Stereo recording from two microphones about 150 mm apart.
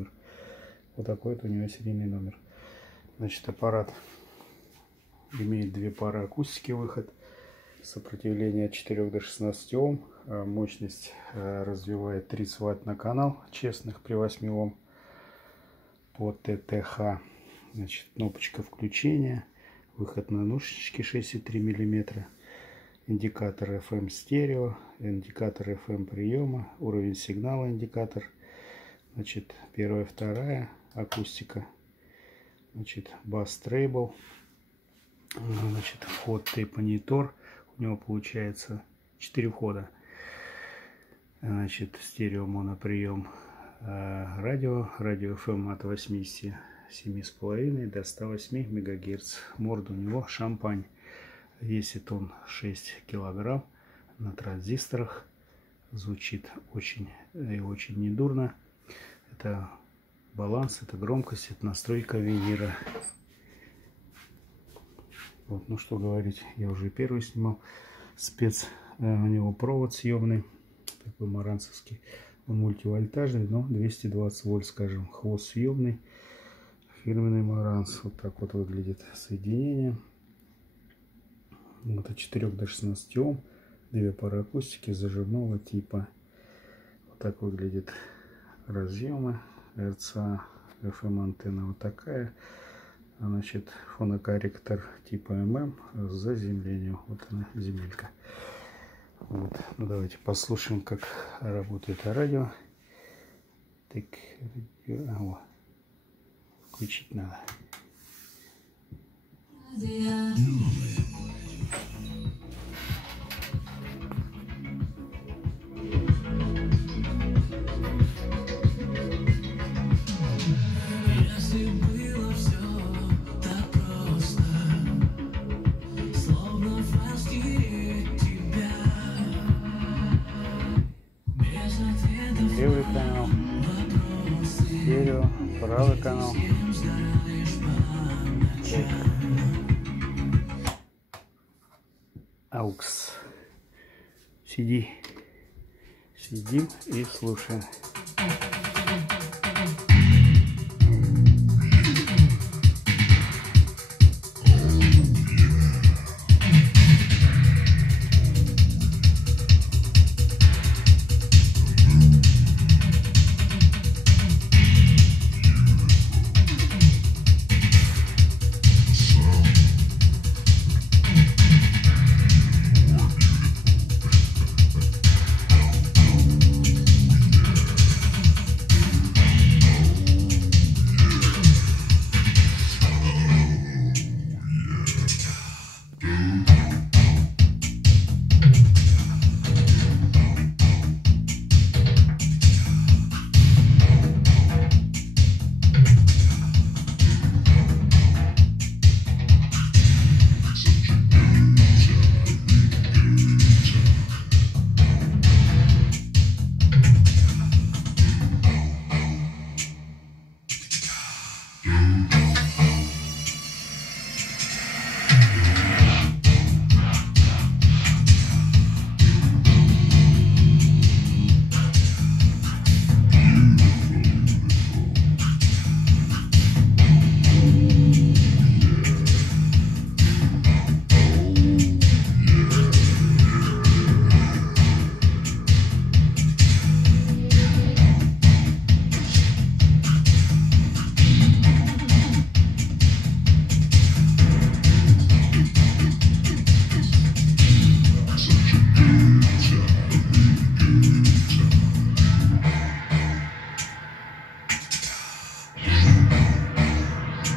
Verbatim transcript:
Вот такой вот у него серийный номер. Значит, аппарат имеет две пары акустики, выход, сопротивление от четырёх до шестнадцати Ом, мощность развивает тридцать ватт на канал честных при восьми Ом по тэ тэ ха. Значит, кнопочка включения, выход на наушнички шесть и три миллиметра, индикатор эф эм стерео, индикатор эф эм приема, уровень сигнала индикатор. Значит, первая, вторая акустика. Значит, бас трейбл. Значит, вход тейп-монитор. У него получается четыре входа. Значит, стерео моноприем, радио, радио эф эм от восьмидесяти семи и пяти до ста восьми мегагерц. Морда у него шампань. Весит он шесть килограмм на транзисторах. Звучит очень и очень недурно. Это баланс, это громкость, это настройка винира. Вот, ну что говорить, я уже первый снимал. Спец, у него провод съемный, такой маранцевский. Он мультивольтажный, но двести двадцать вольт, скажем. Хвост съемный, фирменный Марантз. Вот так вот выглядит соединение. Вот от четырёх до шестнадцати Ом. Две пары акустики зажимного типа. Вот так выглядит разъемы. эр цэ а, эф эм антенна вот такая. Значит, фонокорректор типа эм эм с заземлением. Вот она, земелька. Вот. Ну давайте послушаем, как работает радио. Так, радио. А, вот. Включить надо. Левый канал, стерео, правый канал. Аукс. Сиди. Сидим и слушаем.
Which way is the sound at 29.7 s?
10° left (ahead or behind).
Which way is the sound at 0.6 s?
15° left (ahead or behind).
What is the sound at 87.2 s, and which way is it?
Speech, 15° left (ahead or behind).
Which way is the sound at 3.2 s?
20° left (ahead or behind).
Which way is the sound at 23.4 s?
10° left (ahead or behind).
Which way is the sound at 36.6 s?
Centre (ahead or behind).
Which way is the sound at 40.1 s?
10° left (ahead or behind).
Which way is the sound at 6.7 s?
10° right (ahead or behind).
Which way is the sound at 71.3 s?
15° left (ahead or behind).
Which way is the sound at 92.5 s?
15° left (ahead or behind).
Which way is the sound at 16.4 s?
10° left (ahead or behind).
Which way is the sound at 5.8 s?
10° left (ahead or behind).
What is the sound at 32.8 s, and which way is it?
Speech, 10° left (ahead or behind).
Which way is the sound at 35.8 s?
10° left (ahead or behind).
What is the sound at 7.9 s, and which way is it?
Speech, 10° left (ahead or behind).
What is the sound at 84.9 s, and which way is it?
Speech, 15° left (ahead or behind).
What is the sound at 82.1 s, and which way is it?
Speech, 15° left (ahead or behind).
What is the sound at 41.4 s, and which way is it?
Speech, 10° left (ahead or behind).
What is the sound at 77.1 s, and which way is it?
Speech, 15° left (ahead or behind).